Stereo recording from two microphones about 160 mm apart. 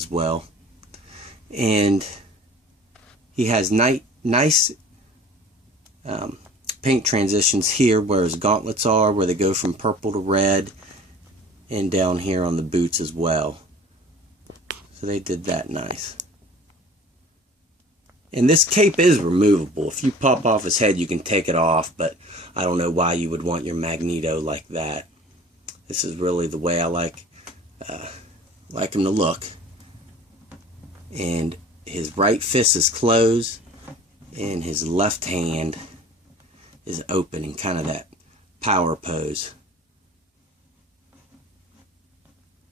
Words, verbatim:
as well. And he has ni nice um, paint transitions here where his gauntlets are, where they go from purple to red, and down here on the boots as well. So they did that nice. And this cape is removable. If you pop off his head, you can take it off, but I don't know why you would want your Magneto like that. This is really the way I like uh, like him to look. And his right fist is closed, and his left hand is open in kind of that power pose.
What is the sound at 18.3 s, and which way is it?
Speech, 35° right (ahead or behind).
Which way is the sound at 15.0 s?
40° right (ahead or behind).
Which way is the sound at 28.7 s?
35° right (ahead or behind).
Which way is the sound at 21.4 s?
45° right (ahead or behind).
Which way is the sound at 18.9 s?
55° right (ahead or behind).